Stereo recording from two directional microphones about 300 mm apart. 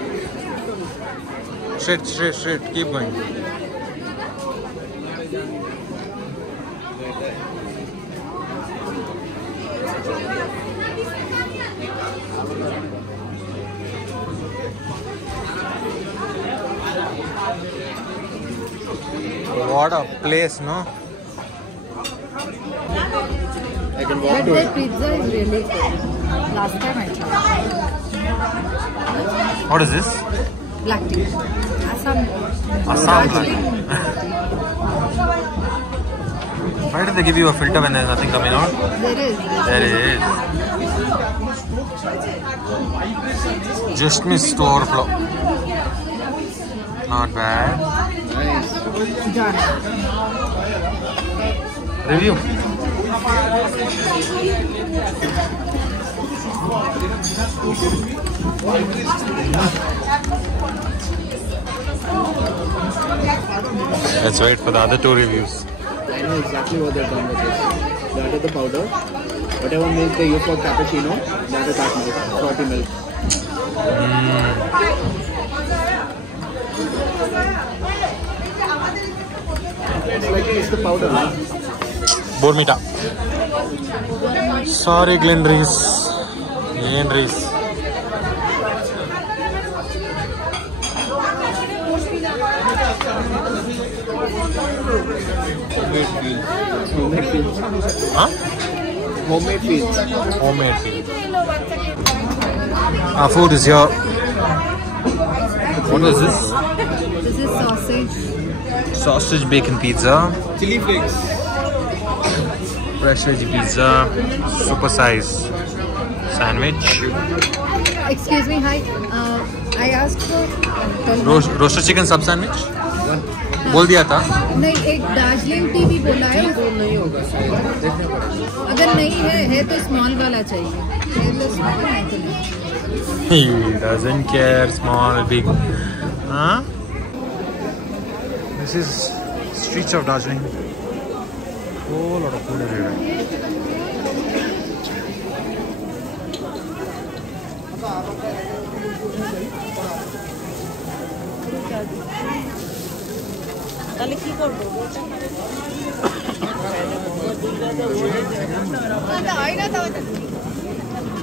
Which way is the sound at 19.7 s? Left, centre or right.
Centre.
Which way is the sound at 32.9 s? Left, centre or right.
Centre.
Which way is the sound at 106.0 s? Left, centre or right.
Centre.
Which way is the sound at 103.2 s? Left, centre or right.
Centre.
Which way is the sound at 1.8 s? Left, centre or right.
Centre.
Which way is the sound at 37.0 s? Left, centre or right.
Centre.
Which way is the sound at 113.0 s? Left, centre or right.
Centre.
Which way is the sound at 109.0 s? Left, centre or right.
Centre.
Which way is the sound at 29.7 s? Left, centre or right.
Centre.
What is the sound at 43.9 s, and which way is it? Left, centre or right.
Speech, centre.